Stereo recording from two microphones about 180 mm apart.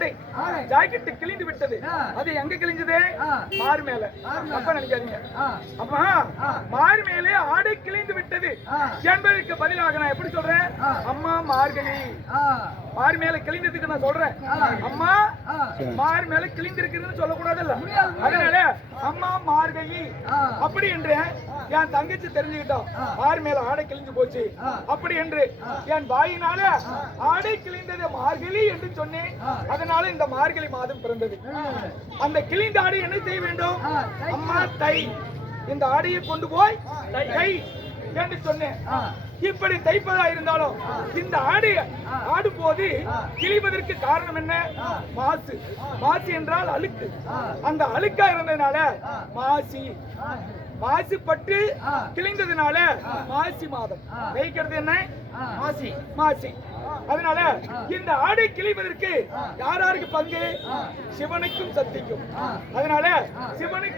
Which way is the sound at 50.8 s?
15° right (ahead or behind).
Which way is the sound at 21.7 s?
15° right (ahead or behind).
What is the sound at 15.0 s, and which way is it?
Speech, 10° right (ahead or behind).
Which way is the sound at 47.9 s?
10° right (ahead or behind).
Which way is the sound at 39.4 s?
15° right (ahead or behind).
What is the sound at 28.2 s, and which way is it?
Speech, 15° right (ahead or behind).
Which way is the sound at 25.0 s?
10° right (ahead or behind).